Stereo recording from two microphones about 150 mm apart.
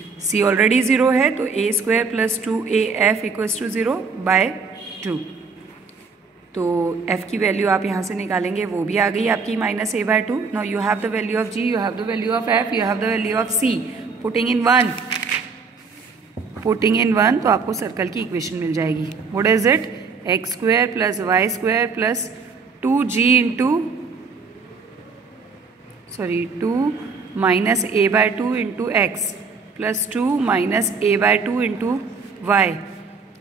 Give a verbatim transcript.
सी already zero है तो ए square plus two A F equals to zero by two. तो f की value आप यहाँ से निकालेंगे, वो भी आ गई आपकी minus A by two. Now you have the value of g, you have the value of f, you have the value of c, putting in one putting in one तो आपको सर्कल की इक्वेशन मिल जाएगी। What is it? X square plus Y square plus two ji into sorry to minus A by two into x plus two minus A by two into Y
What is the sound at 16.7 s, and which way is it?
A woman's voice, 20° right (ahead or behind).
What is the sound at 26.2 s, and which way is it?
A woman's voice, 15° right (ahead or behind).